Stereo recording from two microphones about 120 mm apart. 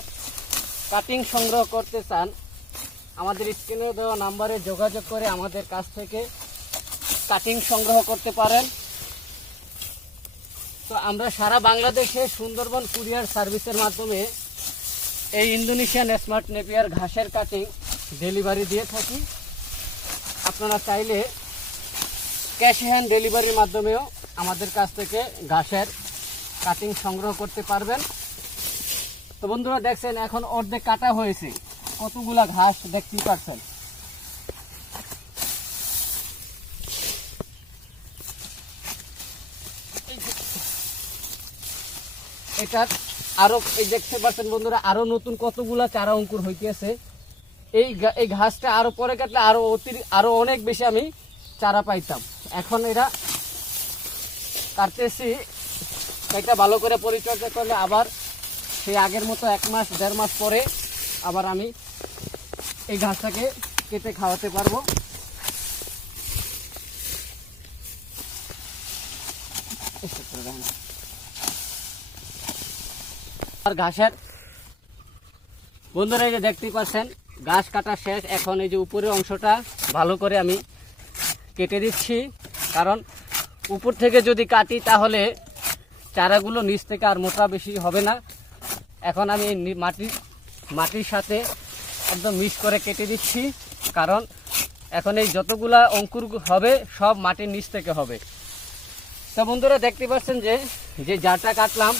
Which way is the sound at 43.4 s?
30° left (ahead or behind).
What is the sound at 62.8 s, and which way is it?
Speech, 20° left (ahead or behind).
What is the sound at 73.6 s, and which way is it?
Speech, 30° left (ahead or behind).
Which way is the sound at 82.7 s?
5° right (ahead or behind).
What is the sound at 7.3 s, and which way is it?
Speech, 65° left (ahead or behind).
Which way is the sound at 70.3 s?
35° left (ahead or behind).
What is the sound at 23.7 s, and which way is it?
Speech, 25° left (ahead or behind).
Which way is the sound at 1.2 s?
45° left (ahead or behind).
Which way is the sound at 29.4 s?
35° left (ahead or behind).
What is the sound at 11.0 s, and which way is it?
Speech, 50° left (ahead or behind).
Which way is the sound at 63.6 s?
Centre (ahead or behind).